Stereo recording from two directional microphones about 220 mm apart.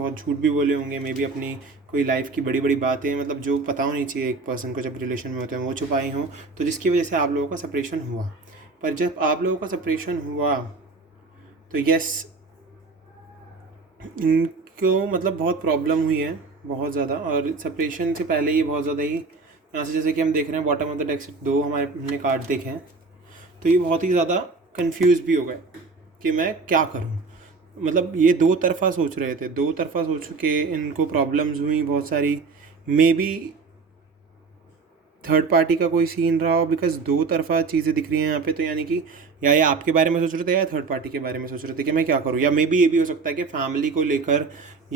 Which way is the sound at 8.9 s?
35° right (ahead or behind).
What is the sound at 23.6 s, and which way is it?
A man's voice, 35° right (ahead or behind).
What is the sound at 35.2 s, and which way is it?
A man's voice, 40° right (ahead or behind).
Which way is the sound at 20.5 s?
35° right (ahead or behind).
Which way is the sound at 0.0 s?
40° right (ahead or behind).